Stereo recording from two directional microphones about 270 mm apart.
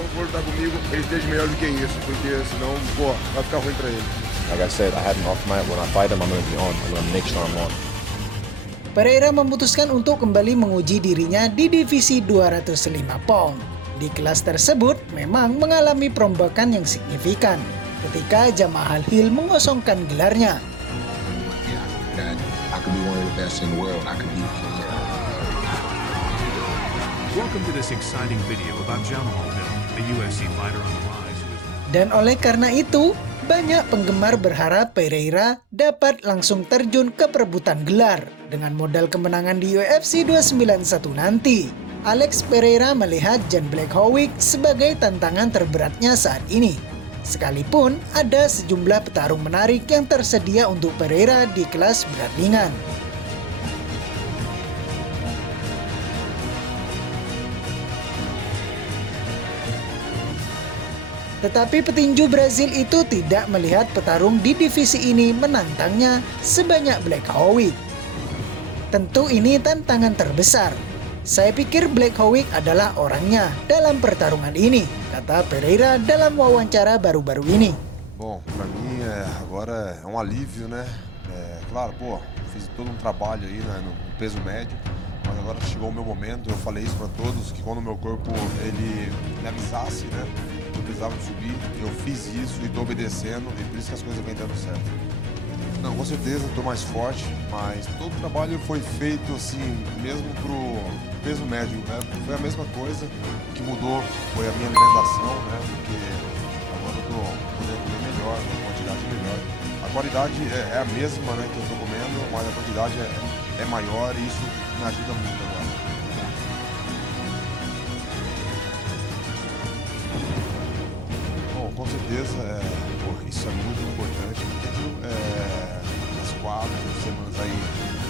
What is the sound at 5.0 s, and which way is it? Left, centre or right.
Speech, centre.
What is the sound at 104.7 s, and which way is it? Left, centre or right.
Speech, centre.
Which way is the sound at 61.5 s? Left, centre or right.
Right.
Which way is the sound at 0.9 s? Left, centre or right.
Centre.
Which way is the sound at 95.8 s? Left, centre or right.
Centre.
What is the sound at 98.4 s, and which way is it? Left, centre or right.
Speech, centre.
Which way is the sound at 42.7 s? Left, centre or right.
Right.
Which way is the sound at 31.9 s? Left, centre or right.
Right.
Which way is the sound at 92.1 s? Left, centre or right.
Centre.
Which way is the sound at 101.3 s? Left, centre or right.
Centre.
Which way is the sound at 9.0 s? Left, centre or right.
Right.